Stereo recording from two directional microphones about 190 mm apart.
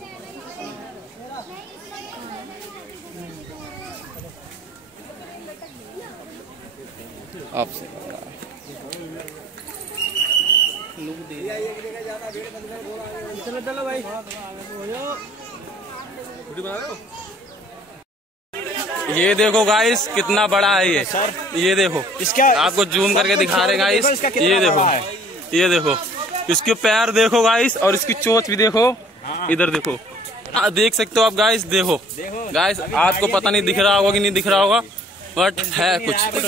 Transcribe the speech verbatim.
आपसे चलो भाई ये देखो गाइस कितना बड़ा है ये सर। ये देखो इसका आपको जूम करके दिखा रहे गाइस। ये देखो ये देखो इसके पैर देखो गाइस और इसकी चोंच भी देखो। इधर देखो आ, देख सकते हो आप गाइस। देखो गाइस आपको पता नहीं दिख रहा होगा कि नहीं दिख रहा होगा बट है कुछ।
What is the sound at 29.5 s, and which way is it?
A man's voice, 5° left (ahead or behind).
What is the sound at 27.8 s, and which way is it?
Speech, 15° left (ahead or behind).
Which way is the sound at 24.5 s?
Centre (ahead or behind).